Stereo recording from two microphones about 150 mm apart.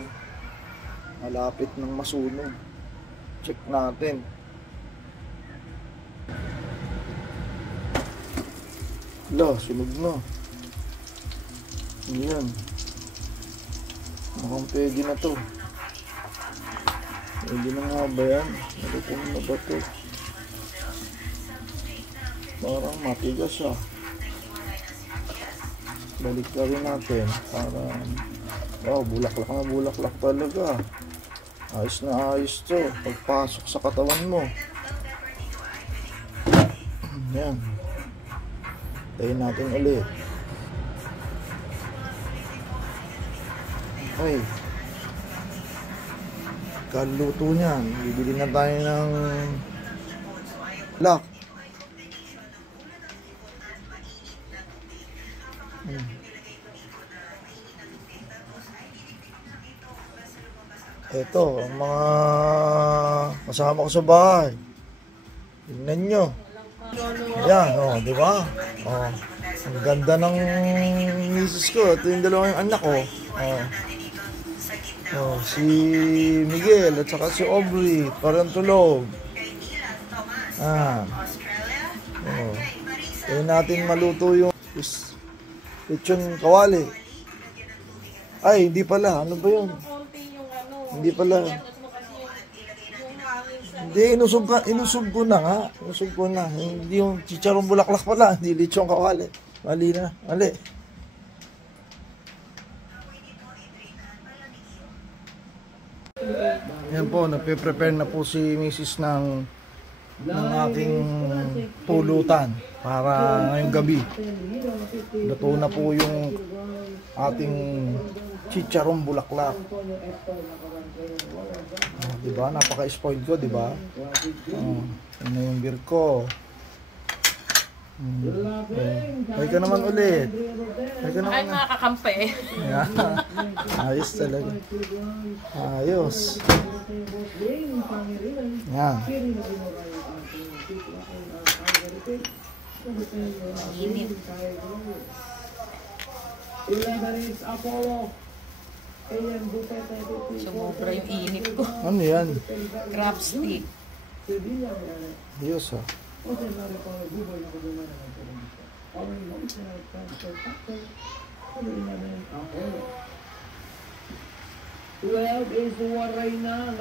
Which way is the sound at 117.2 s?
15° right (ahead or behind).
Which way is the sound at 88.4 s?
Centre (ahead or behind).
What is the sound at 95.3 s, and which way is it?
Speech, 20° right (ahead or behind).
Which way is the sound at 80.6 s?
5° right (ahead or behind).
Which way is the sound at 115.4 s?
15° right (ahead or behind).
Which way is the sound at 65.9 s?
Centre (ahead or behind).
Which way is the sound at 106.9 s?
10° right (ahead or behind).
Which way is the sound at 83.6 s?
5° right (ahead or behind).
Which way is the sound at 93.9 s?
15° right (ahead or behind).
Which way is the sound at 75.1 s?
Centre (ahead or behind).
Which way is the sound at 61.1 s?
5° right (ahead or behind).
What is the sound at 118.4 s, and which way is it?
Speech, 15° right (ahead or behind).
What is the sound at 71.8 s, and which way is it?
Speech, 5° right (ahead or behind).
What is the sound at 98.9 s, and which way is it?
Speech, 30° right (ahead or behind).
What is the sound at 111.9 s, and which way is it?
Speech, 5° right (ahead or behind).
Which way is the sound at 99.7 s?
20° right (ahead or behind).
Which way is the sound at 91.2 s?
25° right (ahead or behind).